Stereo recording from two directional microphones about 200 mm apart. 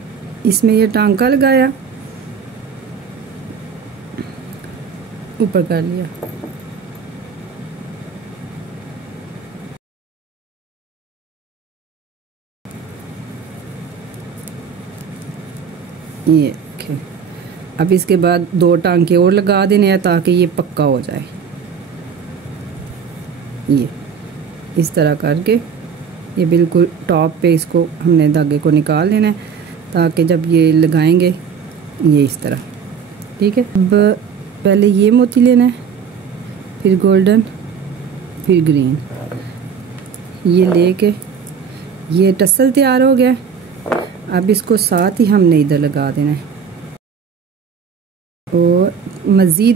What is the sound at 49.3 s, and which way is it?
Speech, 50° right (ahead or behind).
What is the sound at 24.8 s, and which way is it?
Speech, 55° right (ahead or behind).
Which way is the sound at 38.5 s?
60° right (ahead or behind).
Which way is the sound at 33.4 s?
50° right (ahead or behind).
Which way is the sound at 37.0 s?
60° right (ahead or behind).